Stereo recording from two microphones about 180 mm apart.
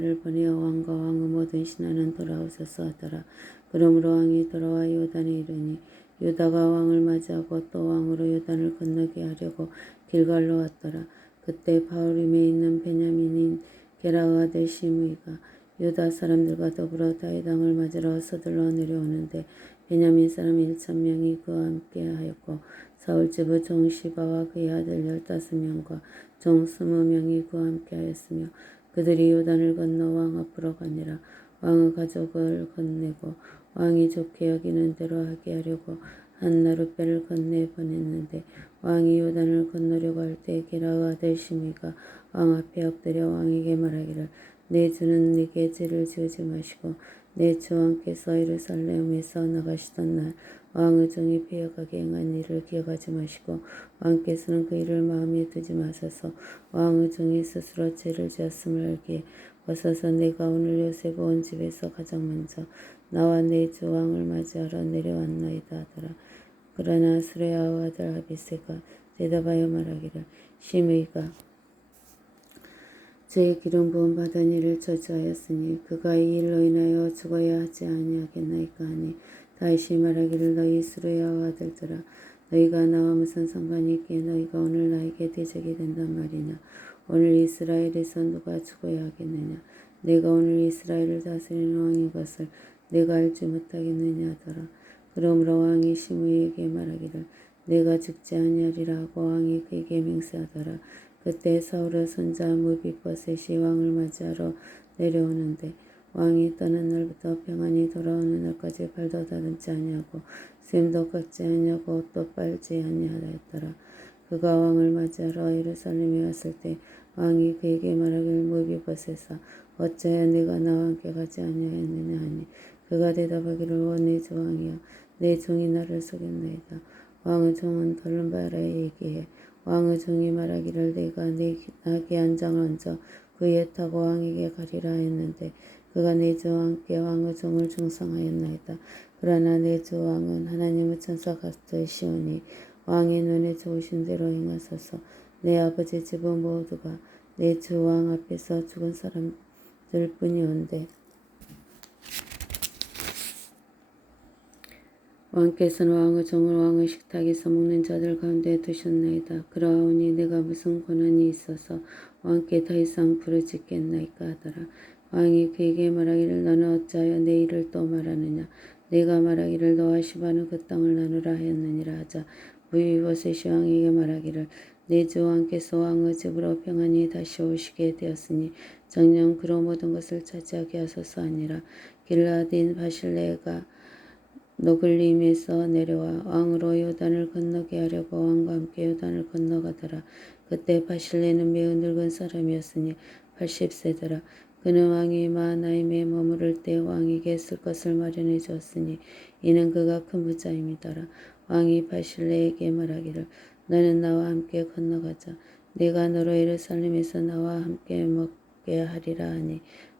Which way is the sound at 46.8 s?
10° right (ahead or behind).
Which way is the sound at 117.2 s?
15° right (ahead or behind).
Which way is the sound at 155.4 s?
5° right (ahead or behind).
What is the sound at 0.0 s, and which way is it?
Speech, 10° right (ahead or behind).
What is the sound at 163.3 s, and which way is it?
Speech, 5° right (ahead or behind).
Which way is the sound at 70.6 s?
10° right (ahead or behind).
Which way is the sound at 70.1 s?
10° right (ahead or behind).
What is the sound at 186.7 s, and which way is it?
Speech, centre (ahead or behind).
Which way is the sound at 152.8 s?
70° right (ahead or behind).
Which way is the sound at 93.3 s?
10° right (ahead or behind).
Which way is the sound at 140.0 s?
15° right (ahead or behind).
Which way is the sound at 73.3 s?
15° right (ahead or behind).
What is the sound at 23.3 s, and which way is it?
Speech, 10° right (ahead or behind).